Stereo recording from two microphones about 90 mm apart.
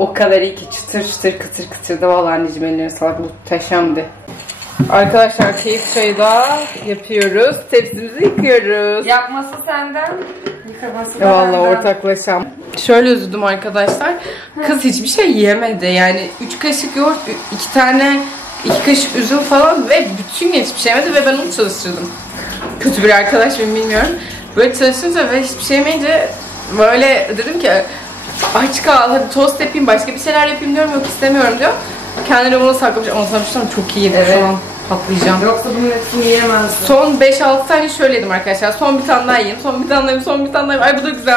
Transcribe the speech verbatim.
O kadar iyi ki çıtır çıtır kıtır kıtır da vallahi anneciğim ellerine sağlık, muhteşemdi. Arkadaşlar keyif çayı da yapıyoruz. Tepsimizi yıkıyoruz. Yapması senden, yıkaması da vallahi benden. Ortaklaşam. Şöyle üzüldüm arkadaşlar. Kız hiçbir şey yemedi. Yani üç kaşık yoğurt, iki tane, iki kaşık üzüm falan ve bütün hiçbir şey yemedi ve ben onu çalıştırdım. Kötü bir arkadaş mıyım bilmiyorum. Böyle çalışınca ve hiçbir şey yemeyince böyle dedim ki aç kal, hadi tost yapayım, başka bir şeyler yapayım diyorum, yok istemiyorum diyor. Kendini bunu saklamış ama sanmıştım çok iyiydi, evet. Şu an patlayacağım. Yoksa bunun hepsini yiyemezdim. Son beş altı tane şöyle yedim arkadaşlar. Son bir tane daha yiyeyim, son bir tane daha yiyeyim, son bir tane daha yiyeyim. Ay bu da güzel.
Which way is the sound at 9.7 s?
25° right (ahead or behind).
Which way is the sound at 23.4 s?
15° right (ahead or behind).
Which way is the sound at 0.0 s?
25° left (ahead or behind).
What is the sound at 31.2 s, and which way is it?
Speech, 15° right (ahead or behind).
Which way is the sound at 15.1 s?
5° right (ahead or behind).